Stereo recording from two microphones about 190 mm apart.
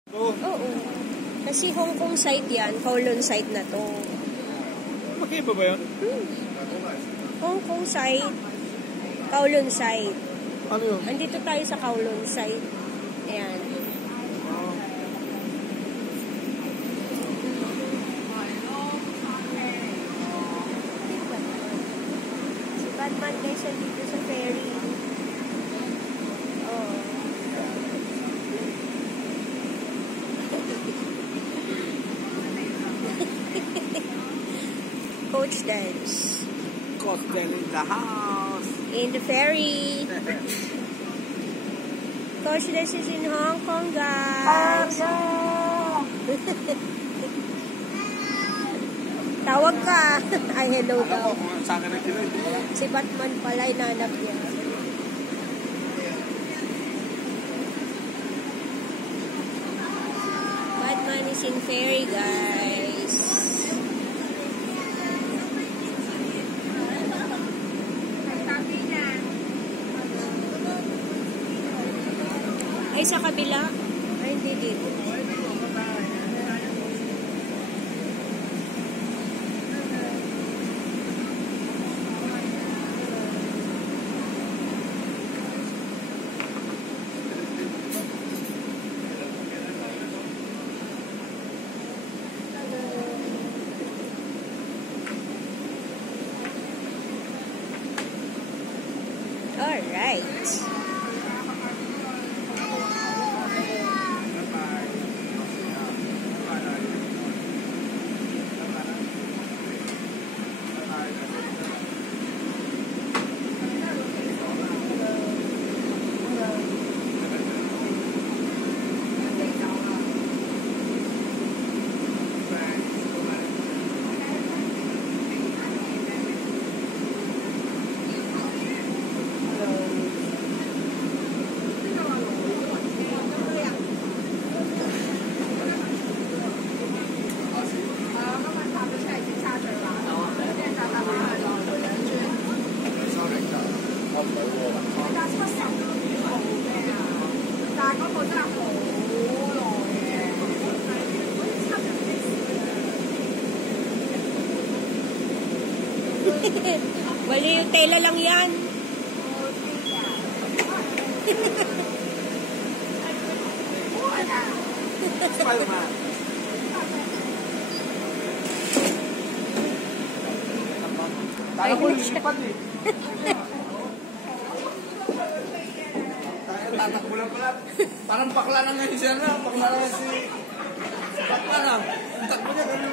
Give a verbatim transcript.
Oo. Oo. Kasi Hong Kong site yan, Kowloon site na to. Magkaiba ba yun? Hmm. Hong Kong site, Kowloon site. Ano yun? Andito tayo sa Kowloon site. Ayan. Si Batman guys dito sa ferry. Oh. Coach dance. Coach dance in the house. In the ferry. Coach dance is in Hong Kong, guys. Tawag ka. Ay, hello daw. Si Batman pala, inanap niya. Batman is in ferry, guys. Ay, sa kabila? Ay, hindi dito. Alright. Wala yung tela lang yan. Spider-Man. Tayo ko lilipat eh. Tayo tatakbo lang pala. Parang bakla na nga siya na. Bakla na si... Bakla na. Ang takbo niya.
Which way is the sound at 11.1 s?
10° right (ahead or behind).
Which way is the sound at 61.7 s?
30° right (ahead or behind).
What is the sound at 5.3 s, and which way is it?
Speech, 40° left (ahead or behind).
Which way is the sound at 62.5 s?
25° right (ahead or behind).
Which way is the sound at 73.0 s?
35° right (ahead or behind).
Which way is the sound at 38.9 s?
15° right (ahead or behind).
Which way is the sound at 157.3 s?
35° right (ahead or behind).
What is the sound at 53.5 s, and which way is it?
A woman's voice, 20° right (ahead or behind).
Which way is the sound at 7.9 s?
10° right (ahead or behind).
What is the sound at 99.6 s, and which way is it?
Vehicle, 10° right (ahead or behind).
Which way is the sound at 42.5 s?
10° right (ahead or behind).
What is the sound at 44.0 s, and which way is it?
Child singing, 15° right (ahead or behind).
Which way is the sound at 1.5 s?
20° right (ahead or behind).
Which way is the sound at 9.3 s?
10° right (ahead or behind).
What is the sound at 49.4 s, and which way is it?
Speech, 10° right (ahead or behind).